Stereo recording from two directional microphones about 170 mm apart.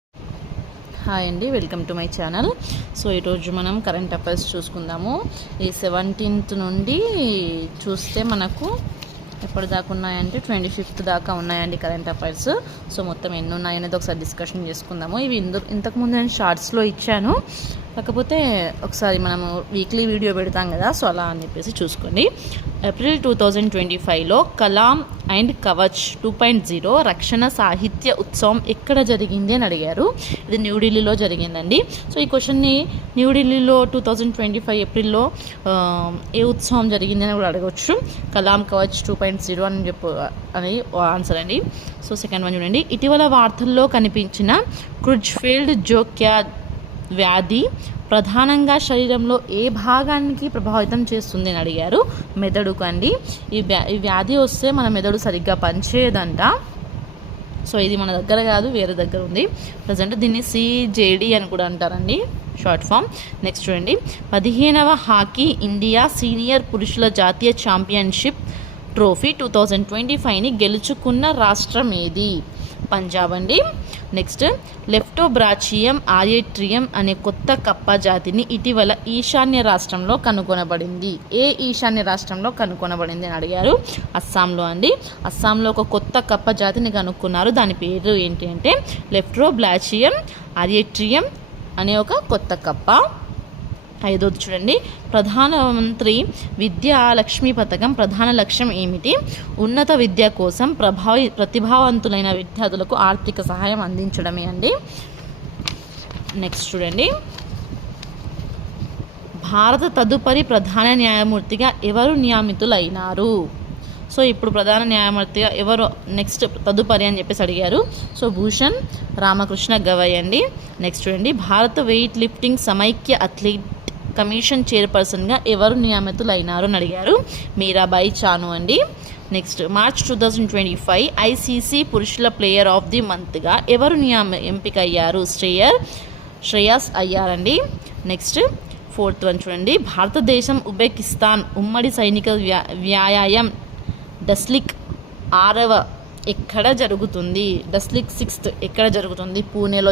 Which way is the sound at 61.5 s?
30° right (ahead or behind).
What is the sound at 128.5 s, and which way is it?
Speech, 30° right (ahead or behind).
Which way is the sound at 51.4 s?
35° right (ahead or behind).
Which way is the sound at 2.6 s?
40° right (ahead or behind).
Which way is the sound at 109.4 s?
45° right (ahead or behind).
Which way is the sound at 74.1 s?
45° right (ahead or behind).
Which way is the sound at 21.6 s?
45° right (ahead or behind).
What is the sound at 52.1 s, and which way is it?
Speech, 15° right (ahead or behind).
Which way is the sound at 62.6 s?
50° right (ahead or behind).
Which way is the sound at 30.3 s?
50° right (ahead or behind).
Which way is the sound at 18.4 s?
20° right (ahead or behind).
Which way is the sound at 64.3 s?
45° right (ahead or behind).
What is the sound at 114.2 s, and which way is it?
Speech, 45° right (ahead or behind).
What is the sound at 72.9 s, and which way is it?
A woman's voice, 40° right (ahead or behind).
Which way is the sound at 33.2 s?
40° right (ahead or behind).